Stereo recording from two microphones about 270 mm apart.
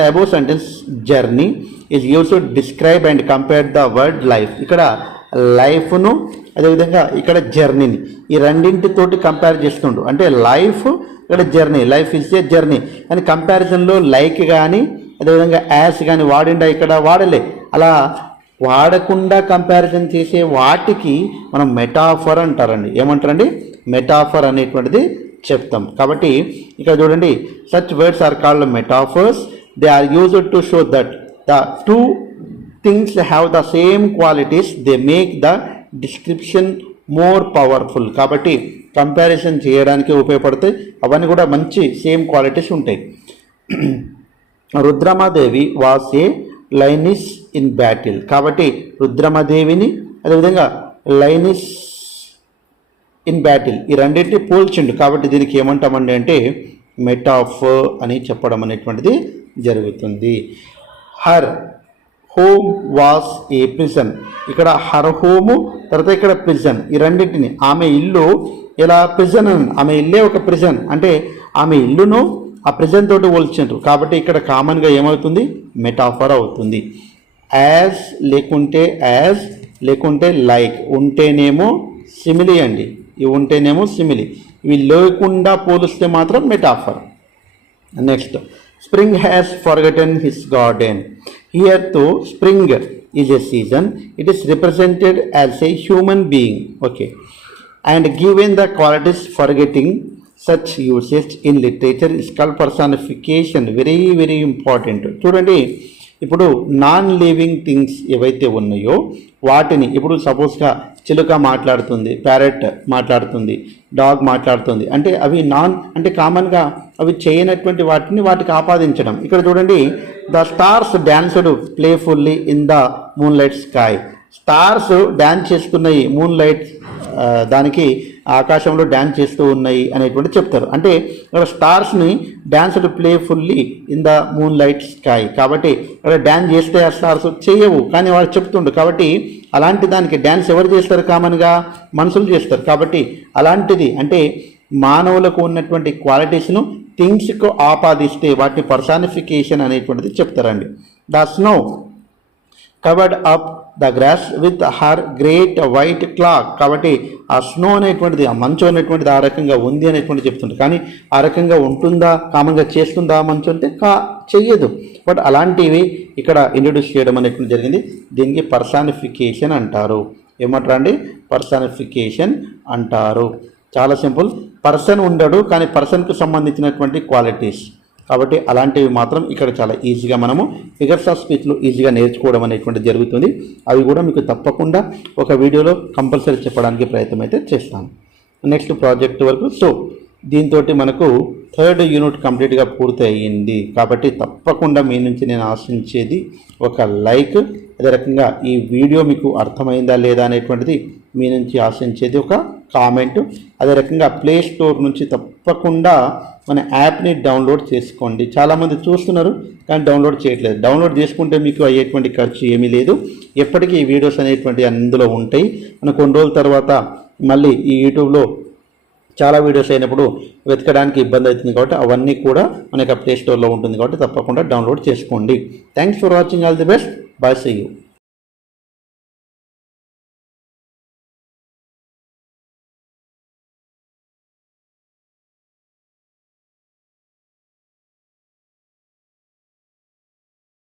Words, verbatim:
above sentence journey is used to describe and compare the word life. ఇక్కడ లైఫ్ను అదేవిధంగా ఇక్కడ జర్నీని ఈ రెండింటితోటి కంపేర్ చేస్తుండు. అంటే లైఫ్ ఇక్కడ journey, life is a journey అని కంపారిజన్లో లైక్ కానీ అదేవిధంగా యాస్ కానీ వాడిండా, ఇక్కడ వాడలే. అలా వాడకుండా కంపారిజన్ చేసే వాటికి మనం మెటాఫర్ అంటారండి. ఏమంటారండి? మెటాఫర్ అనేటువంటిది చెప్తాం. కాబట్టి ఇక్కడ చూడండి, such words are called metaphors. They are used to show that the two things have the same qualities, they make the description more powerful. కాబట్టి కంపారిజన్ చేయడానికి ఉపయోగపడతాయి. అవన్నీ కూడా మంచి సేమ్ క్వాలిటీస్ ఉంటాయి. Rudramadevi was a లైనిస్ in battle. కాబట్టి రుద్రమదేవిని అదేవిధంగా లైనిస్ in battle ఈ రెండింటిని పోల్చిండు. కాబట్టి దీనికి ఏమంటామండి అంటే మెటాఫర్ అని చెప్పడం అనేటువంటిది జరుగుతుంది. Her home was a prison. ఇక్కడ హర్ హోము తర్వాత ఇక్కడ ప్రిజన్ ఈ రెండింటిని, ఆమె ఇల్లు ఇలా ప్రిజన్ అని, ఆమె ఇల్లే ఒక ప్రిజన్ అంటే ఆమె ఇల్లును ఆ ప్రిజన్ తోటి పోల్చిండ్రు. కాబట్టి ఇక్కడ కామన్గా ఏమవుతుంది? మెటాఫర్ అవుతుంది. యాజ్ లేకుంటే యాజ్ లేకుంటే లైక్ ఉంటేనేమో సిమిలీ అండి, ఇవి ఉంటేనేమో సిమిలీ, ఇవి లేకుండా పోలిస్తే మాత్రం metaphor. Next, spring has forgotten his garden. Here to spring is a season. It is represented as a human being. Okay, and given the qualities forgetting, such usage in literature is called personification. very very important. చూడండి, ఇప్పుడు non living things ఏవైతే ఉన్నాయో వాటిని, ఇప్పుడు సపోజ్గా చిలుక మాట్లాడుతుంది, parrot మాట్లాడుతుంది, dog మాట్లాడుతుంది అంటే అవి నాన్ అంటే కామన్గా అవి చేయనటువంటి వాటిని వాటికి ఆపాదించడం. ఇక్కడ చూడండి, the stars danced playfully in the moon light sky. Stars dance చేస్తున్నాయి మూన్ లైట్ దానికి ఆకాశంలో డ్యాన్స్ చేస్తూ ఉన్నాయి అనేటువంటి చెప్తారు. అంటే ఇక్కడ స్టార్స్ని danced playfully in the moon light sky. కాబట్టి ఇక్కడ డ్యాన్స్ చేస్తే ఆ స్టార్స్ చేయవు కానీ వాడు చెప్తుండు. కాబట్టి అలాంటి దానికి డ్యాన్స్ ఎవరు చేస్తారు? కామన్గా మనుషులు చేస్తారు. కాబట్టి అలాంటిది అంటే మానవులకు ఉన్నటువంటి క్వాలిటీస్ను థింగ్స్కు ఆపాదిస్తే వాటిని పర్సానిఫికేషన్ అనేటువంటిది చెప్తారండి. The snow covered up the gross with her great white clock. కాబట్టి ఆ స్నో అనేటువంటిది, ఆ మంచు అనేటువంటిది ఆ రకంగా ఉంది అనేటువంటి చెప్తుంటారు. కానీ ఆ రకంగా ఉంటుందా, కామన్గా చేస్తుందా మంచు అంటే కా చెయ్యదు. బట్ అలాంటివి ఇక్కడ ఇంట్రడ్యూస్ చేయడం అనేటువంటి జరిగింది. దీనికి పర్సానిఫికేషన్ అంటారు. ఏమంటారా అండి? పర్సానిఫికేషన్ అంటారు. చాలా సింపుల్. పర్సన్ ఉండడు కానీ పర్సన్కు సంబంధించినటువంటి క్వాలిటీస్, కాబట్టి అలాంటివి మాత్రం ఇక్కడ చాలా ఈజీగా మనము ఫిగర్స్ ఆఫ్ స్పీచ్లో ఈజీగా నేర్చుకోవడం అనేటువంటిది జరుగుతుంది. అవి కూడా మీకు తప్పకుండా ఒక వీడియోలో కంపల్సరీ చెప్పడానికి ప్రయత్నం అయితే చేస్తాను. నెక్స్ట్ ప్రాజెక్ట్ వరకు. సో దీంతో మనకు థర్డ్ యూనిట్ కంప్లీట్గా పూర్తి అయ్యింది. కాబట్టి తప్పకుండా మీ నుంచి నేను ఆశించేది ఒక లైక్, అదే రకంగా ఈ వీడియో మీకు అర్థమైందా లేదా అనేటువంటిది మీ నుంచి ఆశించేది ఒక కామెంట్. అదే రకంగా ప్లే స్టోర్ నుంచి తప్పకుండా మన యాప్ని డౌన్లోడ్ చేసుకోండి. చాలామంది చూస్తున్నారు కానీ డౌన్లోడ్ చేయట్లేదు. డౌన్లోడ్ చేసుకుంటే మీకు అయ్యేటువంటి ఖర్చు ఏమీ లేదు. ఎప్పటికీ ఈ వీడియోస్ అనేటువంటి అందులో ఉంటాయి. మన కొన్ని రోజుల తర్వాత మళ్ళీ ఈ యూట్యూబ్లో చాలా వీడియోస్ అయినప్పుడు వెతకడానికి ఇబ్బంది అవుతుంది కాబట్టి అవన్నీ కూడా మనకి ప్లే స్టోర్లో ఉంటుంది కాబట్టి తప్పకుండా డౌన్లోడ్ చేసుకోండి. Thanks for watching. All the best. By. See you.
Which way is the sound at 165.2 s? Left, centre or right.
Right.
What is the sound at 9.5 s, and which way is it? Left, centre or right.
Speech, right.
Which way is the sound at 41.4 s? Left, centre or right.
Centre.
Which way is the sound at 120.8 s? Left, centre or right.
Right.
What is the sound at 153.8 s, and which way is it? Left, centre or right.
A man's voice, right.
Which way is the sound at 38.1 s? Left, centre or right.
Right.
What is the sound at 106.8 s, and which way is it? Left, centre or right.
Speech, right.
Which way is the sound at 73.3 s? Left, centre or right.
Right.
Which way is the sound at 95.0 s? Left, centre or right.
Right.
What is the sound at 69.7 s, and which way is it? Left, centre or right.
A man's voice, right.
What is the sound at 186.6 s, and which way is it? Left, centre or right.
Speech, right.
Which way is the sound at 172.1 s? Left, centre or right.
Right.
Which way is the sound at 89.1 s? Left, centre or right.
Right.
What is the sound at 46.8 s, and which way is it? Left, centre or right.
A man's voice, right.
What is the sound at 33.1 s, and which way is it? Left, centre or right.
A man's voice, right.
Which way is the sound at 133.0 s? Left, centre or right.
Right.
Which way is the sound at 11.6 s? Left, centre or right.
Right.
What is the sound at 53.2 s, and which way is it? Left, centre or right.
A man's voice, right.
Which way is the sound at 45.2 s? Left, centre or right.
Right.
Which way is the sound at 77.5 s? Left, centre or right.
Right.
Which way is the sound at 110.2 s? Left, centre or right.
Right.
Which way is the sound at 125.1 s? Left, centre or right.
Right.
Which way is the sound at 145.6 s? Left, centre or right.
Right.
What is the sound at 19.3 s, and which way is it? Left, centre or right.
Speech, centre.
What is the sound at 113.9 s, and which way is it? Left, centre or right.
Speech, right.